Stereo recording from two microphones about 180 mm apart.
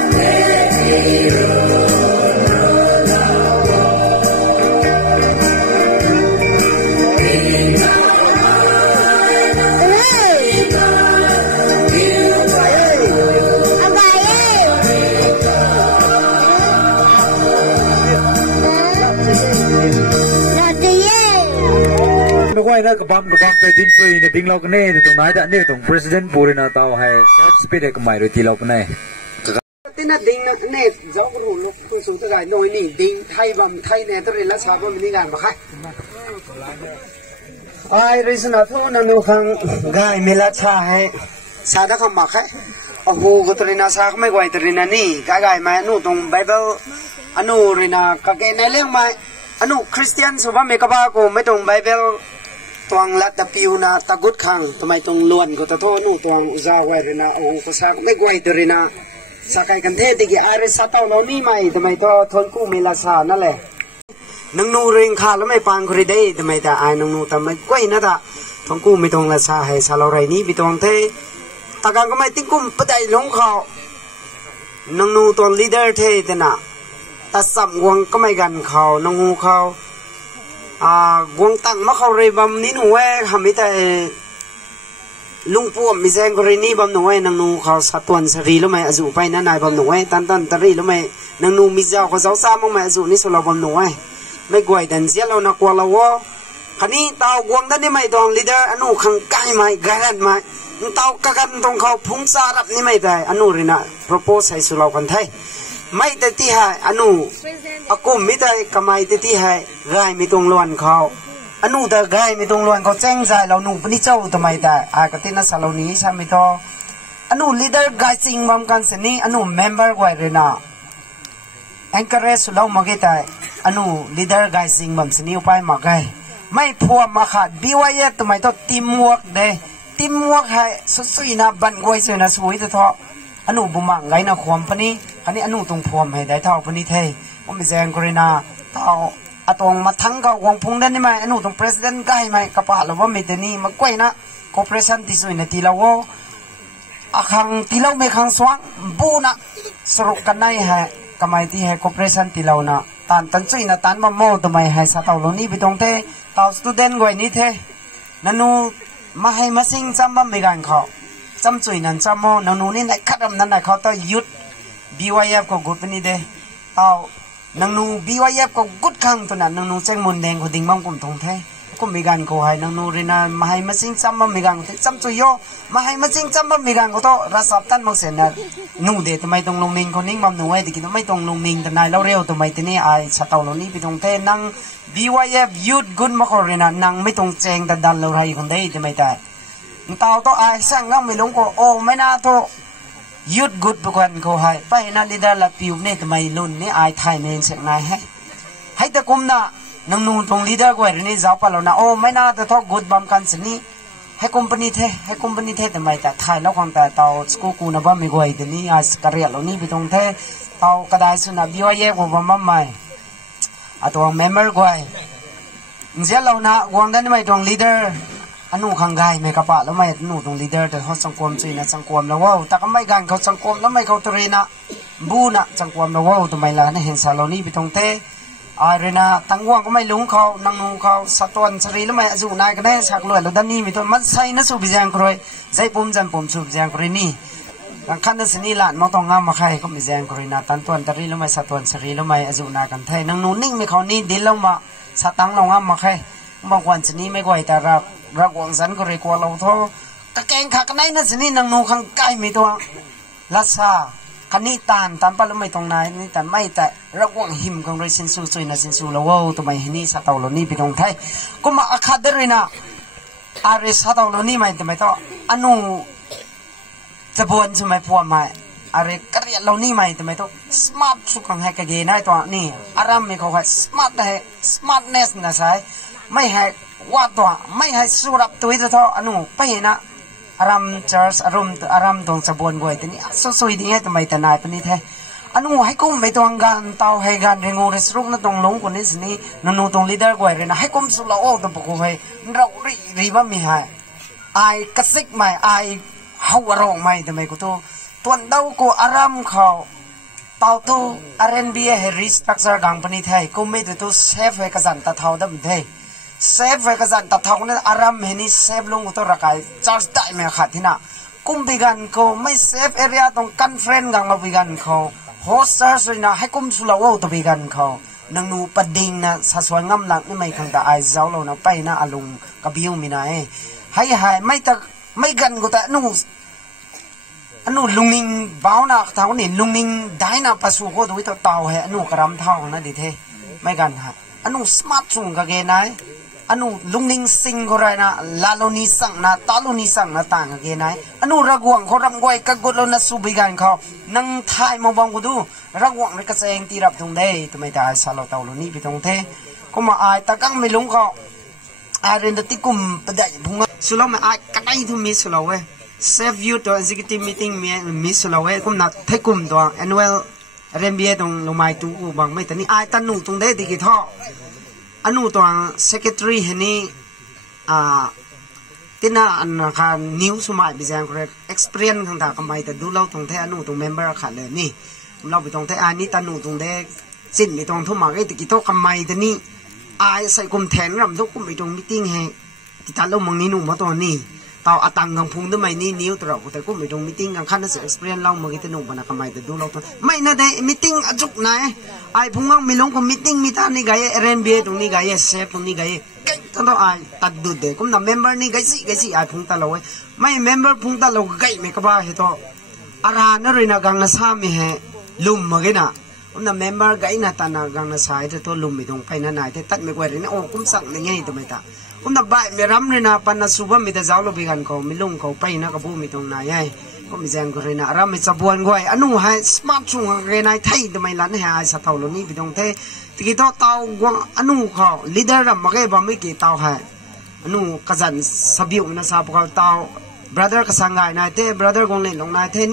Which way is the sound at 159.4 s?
30° right (ahead or behind).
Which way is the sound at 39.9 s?
40° right (ahead or behind).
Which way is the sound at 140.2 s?
25° right (ahead or behind).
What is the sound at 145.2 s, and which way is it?
Speech, 30° right (ahead or behind).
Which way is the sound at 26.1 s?
50° right (ahead or behind).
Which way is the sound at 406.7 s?
25° right (ahead or behind).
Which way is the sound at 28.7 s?
70° right (ahead or behind).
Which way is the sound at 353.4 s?
25° right (ahead or behind).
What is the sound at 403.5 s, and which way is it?
A man's voice, 25° right (ahead or behind).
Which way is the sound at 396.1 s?
25° right (ahead or behind).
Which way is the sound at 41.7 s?
20° right (ahead or behind).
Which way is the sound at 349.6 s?
25° right (ahead or behind).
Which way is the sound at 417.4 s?
30° right (ahead or behind).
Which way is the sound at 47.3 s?
25° left (ahead or behind).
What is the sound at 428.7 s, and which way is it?
Speech, 30° right (ahead or behind).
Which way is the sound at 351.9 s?
30° right (ahead or behind).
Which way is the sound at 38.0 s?
60° right (ahead or behind).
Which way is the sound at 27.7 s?
50° right (ahead or behind).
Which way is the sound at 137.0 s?
10° right (ahead or behind).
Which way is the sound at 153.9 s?
30° right (ahead or behind).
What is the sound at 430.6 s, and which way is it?
A man's voice, 25° right (ahead or behind).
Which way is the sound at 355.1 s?
20° right (ahead or behind).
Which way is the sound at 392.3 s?
25° right (ahead or behind).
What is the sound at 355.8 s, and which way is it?
Speech, centre (ahead or behind).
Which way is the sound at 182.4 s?
35° right (ahead or behind).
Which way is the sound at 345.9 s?
25° right (ahead or behind).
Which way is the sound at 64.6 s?
10° right (ahead or behind).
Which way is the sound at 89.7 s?
20° right (ahead or behind).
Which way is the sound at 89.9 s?
Centre (ahead or behind).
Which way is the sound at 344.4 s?
25° right (ahead or behind).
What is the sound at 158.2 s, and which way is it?
Speech, 30° right (ahead or behind).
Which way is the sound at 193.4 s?
30° right (ahead or behind).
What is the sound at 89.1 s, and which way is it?
A man's voice, 35° right (ahead or behind).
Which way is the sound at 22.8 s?
45° right (ahead or behind).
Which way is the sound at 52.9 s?
20° right (ahead or behind).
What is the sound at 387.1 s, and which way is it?
A man's voice, 25° right (ahead or behind).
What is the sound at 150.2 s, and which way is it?
Speech, 10° right (ahead or behind).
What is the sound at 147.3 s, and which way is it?
Speech, 10° right (ahead or behind).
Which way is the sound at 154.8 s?
10° right (ahead or behind).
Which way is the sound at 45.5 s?
Centre (ahead or behind).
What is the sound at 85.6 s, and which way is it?
A man's voice, 5° right (ahead or behind).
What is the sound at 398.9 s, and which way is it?
A man's voice, 25° right (ahead or behind).